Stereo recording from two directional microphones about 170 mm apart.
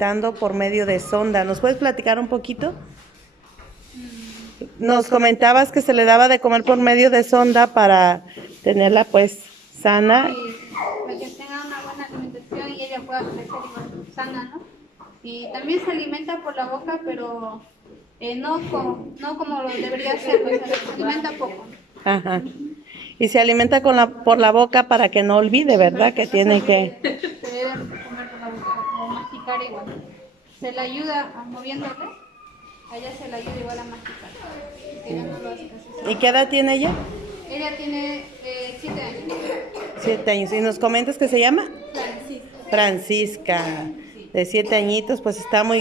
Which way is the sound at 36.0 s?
25° right (ahead or behind).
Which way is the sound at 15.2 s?
15° right (ahead or behind).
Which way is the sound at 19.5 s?
15° right (ahead or behind).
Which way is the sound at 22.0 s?
30° right (ahead or behind).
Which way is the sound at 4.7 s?
20° right (ahead or behind).